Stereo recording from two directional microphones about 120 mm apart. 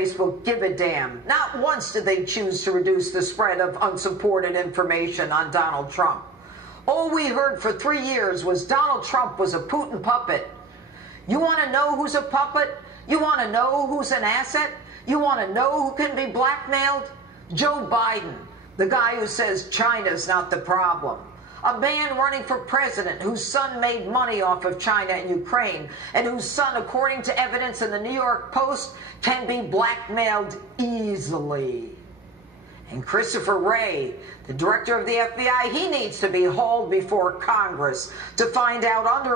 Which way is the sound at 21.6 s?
30° right (ahead or behind).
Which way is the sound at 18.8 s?
30° right (ahead or behind).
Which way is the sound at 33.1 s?
30° right (ahead or behind).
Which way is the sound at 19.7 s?
30° right (ahead or behind).